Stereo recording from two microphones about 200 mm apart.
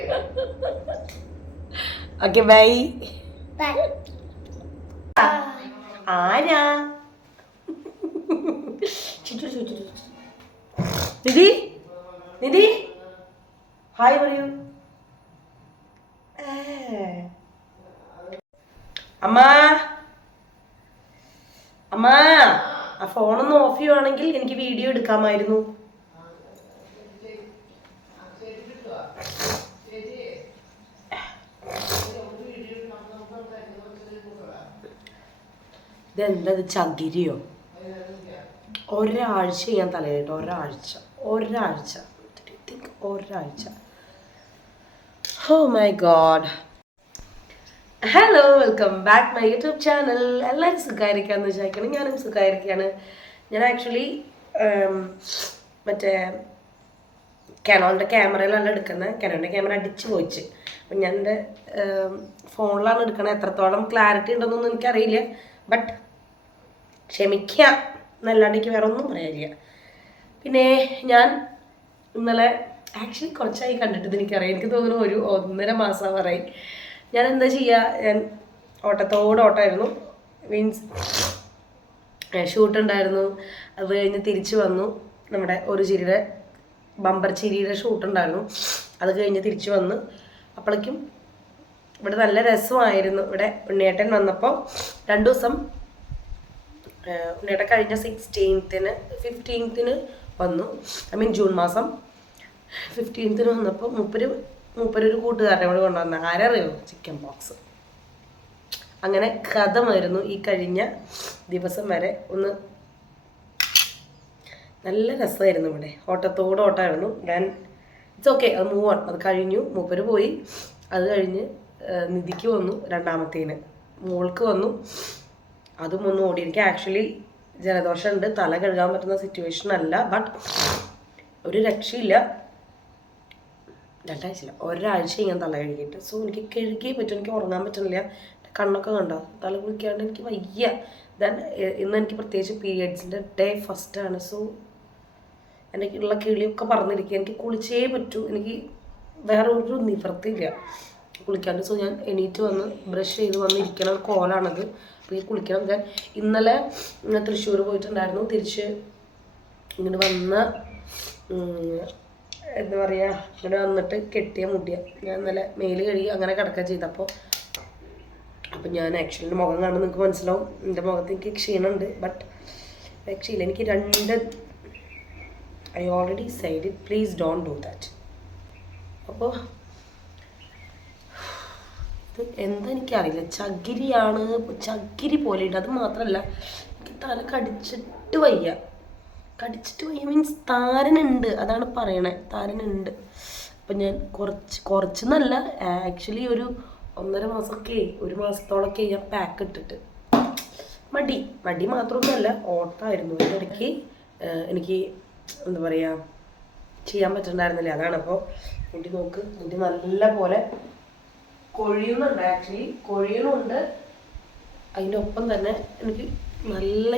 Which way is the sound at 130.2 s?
Centre (ahead or behind).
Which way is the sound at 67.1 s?
5° right (ahead or behind).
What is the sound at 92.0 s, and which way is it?
A woman's voice, 5° right (ahead or behind).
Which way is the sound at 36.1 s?
Centre (ahead or behind).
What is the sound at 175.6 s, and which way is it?
A woman's voice, 5° right (ahead or behind).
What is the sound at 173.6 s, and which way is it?
A woman's voice, 5° right (ahead or behind).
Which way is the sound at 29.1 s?
5° right (ahead or behind).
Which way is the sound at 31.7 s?
5° right (ahead or behind).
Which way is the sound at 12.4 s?
15° right (ahead or behind).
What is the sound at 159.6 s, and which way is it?
Speech, 5° right (ahead or behind).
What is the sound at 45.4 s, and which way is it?
A woman's voice, 5° right (ahead or behind).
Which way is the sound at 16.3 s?
15° right (ahead or behind).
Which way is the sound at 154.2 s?
5° right (ahead or behind).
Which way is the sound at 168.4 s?
5° right (ahead or behind).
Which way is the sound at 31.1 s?
5° right (ahead or behind).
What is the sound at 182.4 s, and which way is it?
A woman's voice, centre (ahead or behind).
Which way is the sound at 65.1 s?
Centre (ahead or behind).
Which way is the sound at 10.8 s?
10° right (ahead or behind).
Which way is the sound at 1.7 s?
25° right (ahead or behind).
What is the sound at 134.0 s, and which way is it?
Speech, centre (ahead or behind).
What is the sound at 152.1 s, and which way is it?
Speech, 5° right (ahead or behind).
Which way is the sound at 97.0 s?
Centre (ahead or behind).